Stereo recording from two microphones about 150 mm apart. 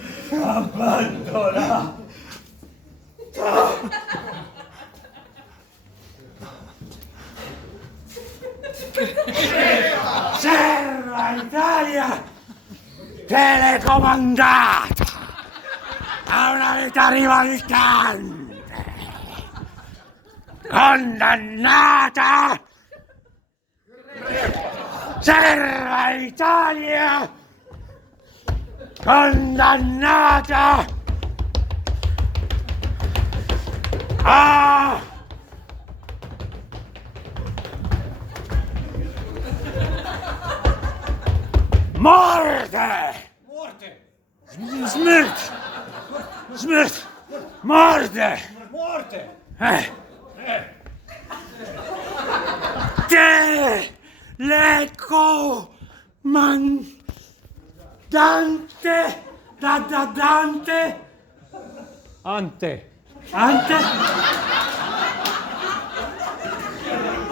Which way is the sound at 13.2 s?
15° right (ahead or behind).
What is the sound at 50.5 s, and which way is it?
Speech, 50° left (ahead or behind).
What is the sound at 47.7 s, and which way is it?
Speech, 5° right (ahead or behind).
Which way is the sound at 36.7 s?
55° right (ahead or behind).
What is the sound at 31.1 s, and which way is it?
Music, 30° right (ahead or behind).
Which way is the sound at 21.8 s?
15° left (ahead or behind).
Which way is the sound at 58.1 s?
30° right (ahead or behind).